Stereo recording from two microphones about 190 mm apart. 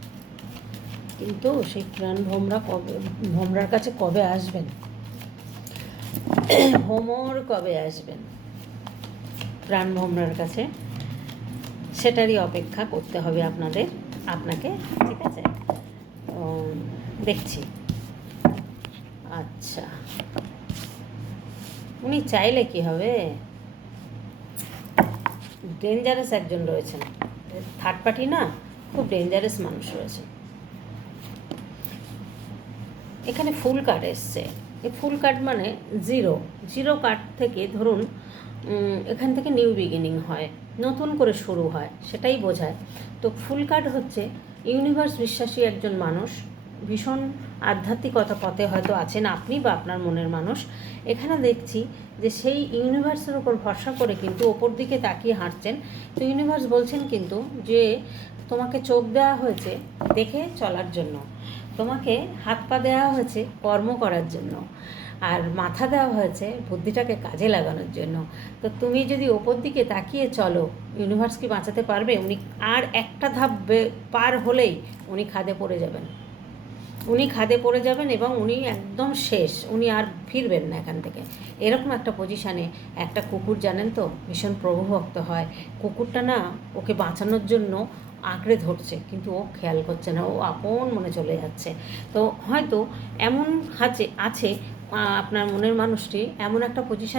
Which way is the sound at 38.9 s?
10° left (ahead or behind).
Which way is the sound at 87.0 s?
15° left (ahead or behind).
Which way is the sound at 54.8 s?
10° left (ahead or behind).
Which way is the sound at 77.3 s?
10° left (ahead or behind).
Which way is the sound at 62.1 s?
10° left (ahead or behind).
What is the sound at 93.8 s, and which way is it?
A woman's voice, 10° left (ahead or behind).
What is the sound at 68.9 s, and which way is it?
A woman's voice, 15° left (ahead or behind).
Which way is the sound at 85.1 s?
15° left (ahead or behind).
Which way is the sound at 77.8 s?
10° left (ahead or behind).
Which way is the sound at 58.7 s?
10° left (ahead or behind).